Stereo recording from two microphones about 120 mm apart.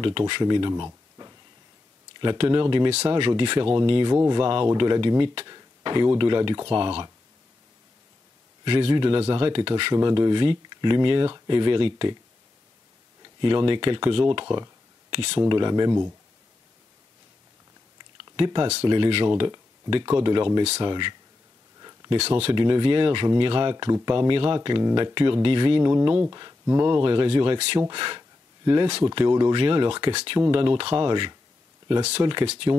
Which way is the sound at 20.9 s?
45° right (ahead or behind).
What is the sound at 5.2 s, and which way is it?
Speech, 50° right (ahead or behind).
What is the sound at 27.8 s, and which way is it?
Speech, 40° right (ahead or behind).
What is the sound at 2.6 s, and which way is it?
Speech, 40° right (ahead or behind).